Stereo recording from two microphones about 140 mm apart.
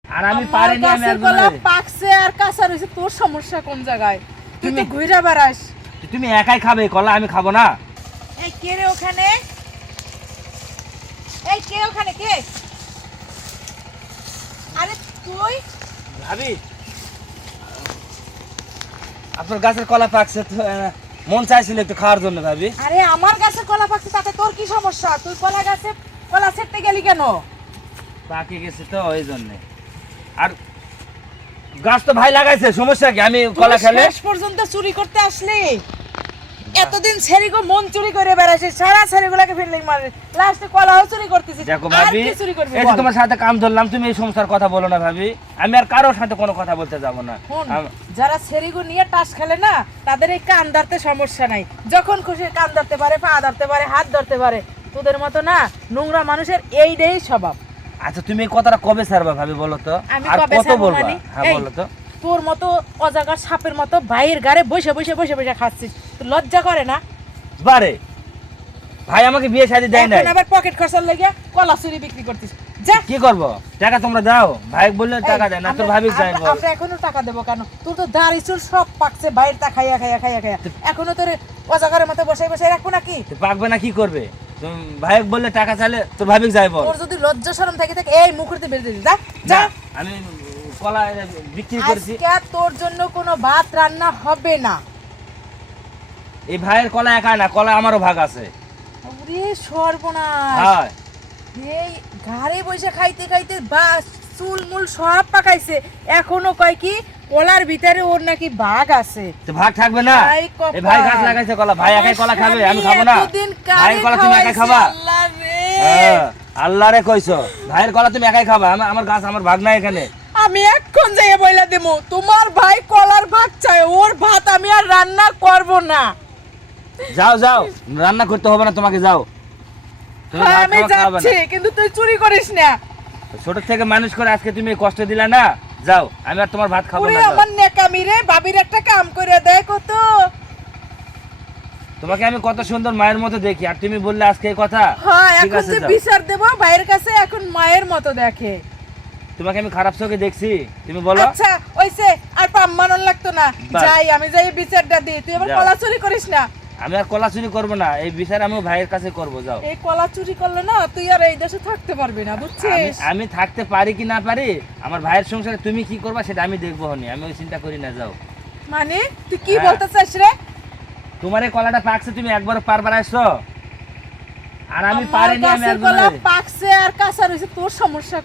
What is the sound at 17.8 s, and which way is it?
Walk, 20° left (ahead or behind).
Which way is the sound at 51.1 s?
85° right.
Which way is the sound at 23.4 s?
25° right (ahead or behind).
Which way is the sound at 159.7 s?
35° right (ahead or behind).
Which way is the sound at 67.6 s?
20° left (ahead or behind).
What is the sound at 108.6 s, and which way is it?
Speech, 15° right (ahead or behind).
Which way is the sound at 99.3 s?
30° right (ahead or behind).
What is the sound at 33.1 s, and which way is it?
A man's voice, 5° right (ahead or behind).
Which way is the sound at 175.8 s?
30° right (ahead or behind).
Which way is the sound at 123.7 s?
45° right (ahead or behind).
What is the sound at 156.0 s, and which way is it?
Speech, 35° right (ahead or behind).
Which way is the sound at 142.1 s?
Centre (ahead or behind).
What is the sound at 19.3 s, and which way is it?
Speech, 10° right (ahead or behind).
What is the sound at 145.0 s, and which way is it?
Speech, 25° right (ahead or behind).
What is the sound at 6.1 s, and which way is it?
Speech, centre (ahead or behind).